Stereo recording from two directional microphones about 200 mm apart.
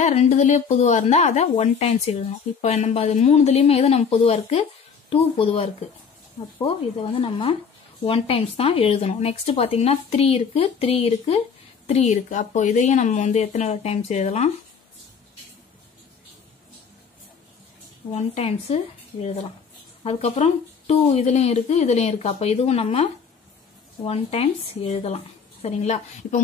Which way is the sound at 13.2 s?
35° left (ahead or behind).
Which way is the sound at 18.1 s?
30° left (ahead or behind).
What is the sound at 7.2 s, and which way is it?
A woman's voice, 25° left (ahead or behind).